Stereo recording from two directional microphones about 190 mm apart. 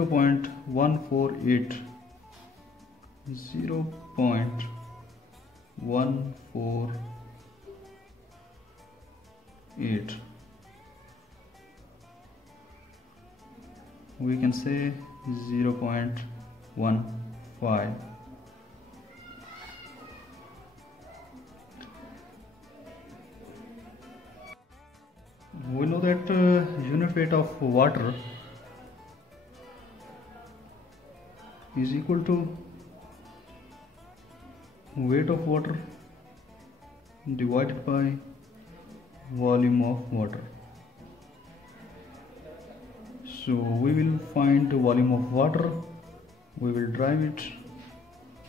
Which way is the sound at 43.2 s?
50° left (ahead or behind).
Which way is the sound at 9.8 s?
45° left (ahead or behind).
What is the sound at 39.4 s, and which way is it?
Speech, 50° left (ahead or behind).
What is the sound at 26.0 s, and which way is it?
Speech, 50° left (ahead or behind).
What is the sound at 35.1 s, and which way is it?
Speech, 50° left (ahead or behind).